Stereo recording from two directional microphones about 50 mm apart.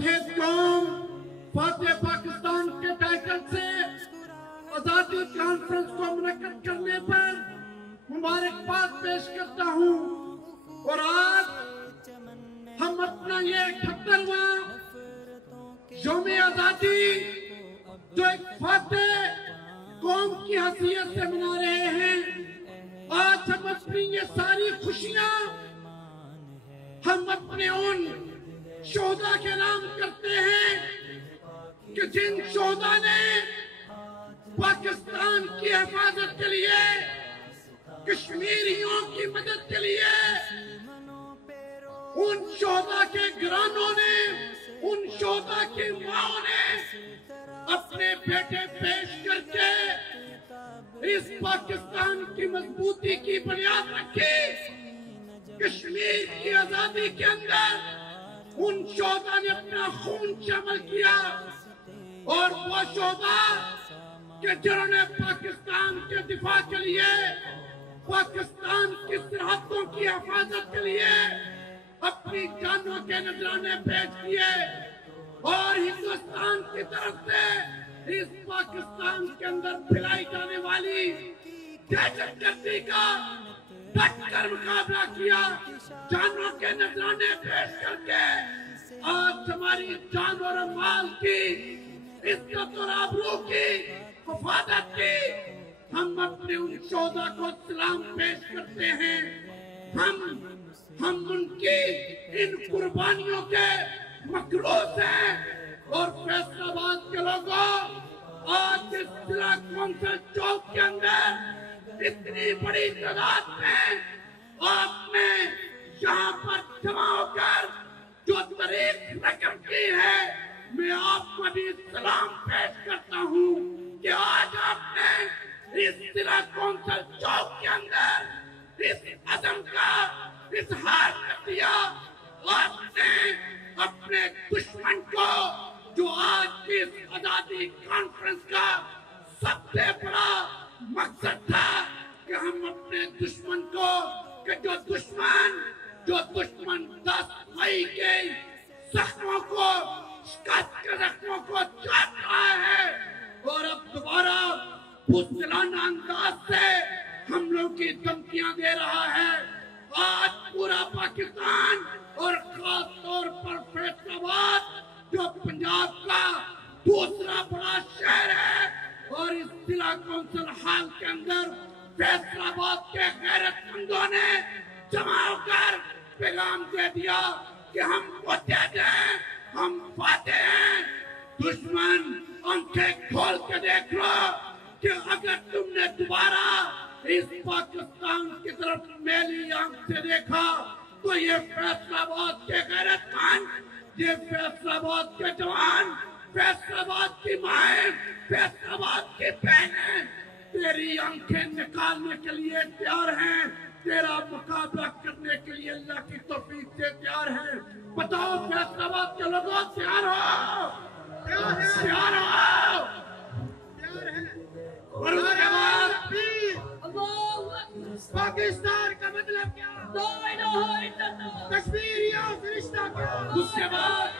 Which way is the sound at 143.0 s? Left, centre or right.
Left.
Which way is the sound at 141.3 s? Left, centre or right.
Left.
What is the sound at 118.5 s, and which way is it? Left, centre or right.
A man's voice, left.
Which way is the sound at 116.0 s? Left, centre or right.
Left.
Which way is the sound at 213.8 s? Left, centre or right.
Left.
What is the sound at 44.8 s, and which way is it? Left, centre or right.
Music, left.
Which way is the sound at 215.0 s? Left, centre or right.
Left.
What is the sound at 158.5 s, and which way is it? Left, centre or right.
A man's voice, left.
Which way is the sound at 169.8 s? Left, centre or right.
Left.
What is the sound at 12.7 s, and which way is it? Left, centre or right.
A man's voice, left.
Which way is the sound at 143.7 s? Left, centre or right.
Left.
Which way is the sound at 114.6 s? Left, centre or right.
Left.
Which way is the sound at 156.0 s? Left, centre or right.
Left.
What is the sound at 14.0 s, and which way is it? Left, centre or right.
Music, left.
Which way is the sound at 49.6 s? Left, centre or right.
Left.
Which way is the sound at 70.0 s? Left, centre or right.
Left.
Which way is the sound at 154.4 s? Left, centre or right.
Centre.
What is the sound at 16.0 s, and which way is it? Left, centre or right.
Music, left.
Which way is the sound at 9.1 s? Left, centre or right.
Left.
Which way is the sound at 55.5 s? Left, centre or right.
Left.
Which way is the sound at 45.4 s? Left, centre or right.
Left.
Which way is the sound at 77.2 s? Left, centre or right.
Left.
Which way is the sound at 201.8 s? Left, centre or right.
Left.